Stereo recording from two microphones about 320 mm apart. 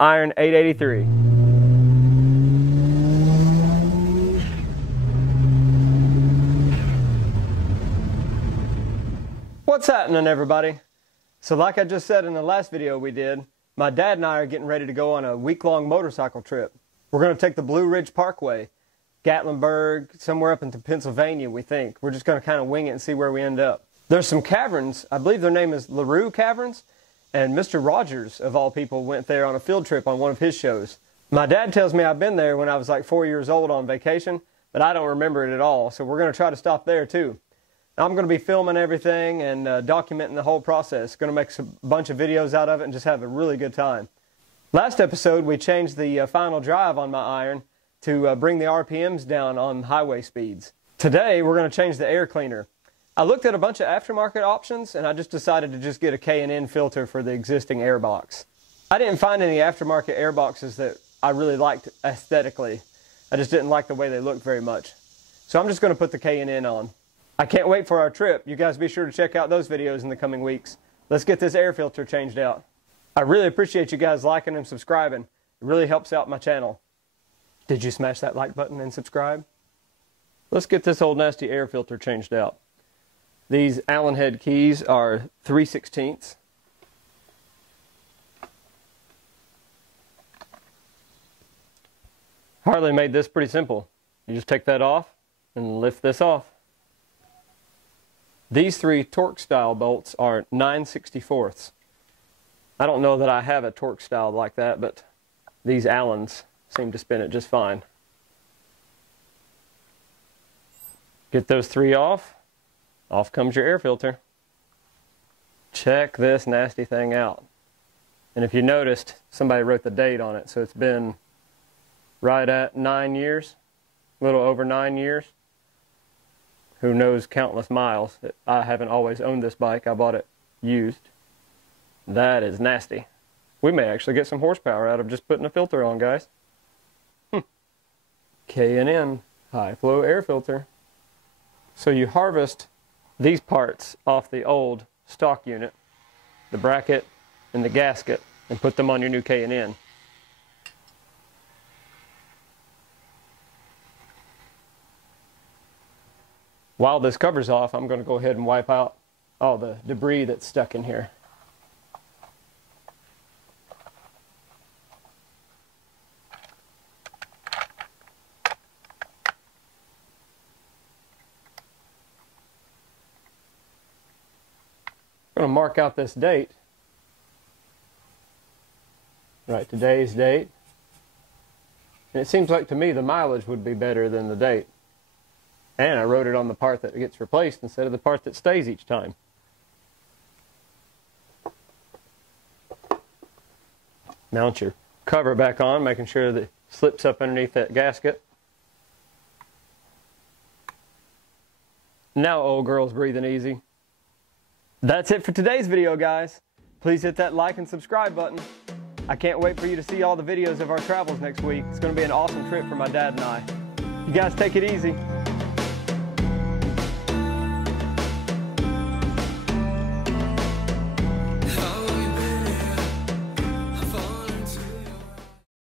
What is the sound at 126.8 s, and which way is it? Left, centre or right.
Speech, centre.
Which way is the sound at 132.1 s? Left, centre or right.
Centre.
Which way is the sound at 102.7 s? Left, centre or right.
Centre.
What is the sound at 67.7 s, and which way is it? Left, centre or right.
Speech, centre.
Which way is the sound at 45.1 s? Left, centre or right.
Centre.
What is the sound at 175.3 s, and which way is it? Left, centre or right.
Speech, centre.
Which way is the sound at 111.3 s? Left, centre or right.
Centre.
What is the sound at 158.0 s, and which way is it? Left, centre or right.
Speech, centre.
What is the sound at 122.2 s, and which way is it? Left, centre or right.
Speech, centre.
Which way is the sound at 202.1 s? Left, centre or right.
Centre.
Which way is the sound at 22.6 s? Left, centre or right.
Centre.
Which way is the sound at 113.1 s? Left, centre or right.
Centre.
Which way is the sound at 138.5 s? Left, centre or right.
Centre.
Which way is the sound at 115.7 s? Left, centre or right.
Centre.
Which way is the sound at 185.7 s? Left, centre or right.
Centre.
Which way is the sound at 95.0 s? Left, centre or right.
Centre.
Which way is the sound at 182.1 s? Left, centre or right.
Centre.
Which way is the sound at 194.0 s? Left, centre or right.
Centre.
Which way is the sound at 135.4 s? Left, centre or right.
Centre.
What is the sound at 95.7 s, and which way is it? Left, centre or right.
A man's voice, centre.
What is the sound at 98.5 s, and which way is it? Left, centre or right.
A man's voice, centre.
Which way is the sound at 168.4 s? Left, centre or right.
Centre.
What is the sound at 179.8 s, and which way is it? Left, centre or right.
Speech, centre.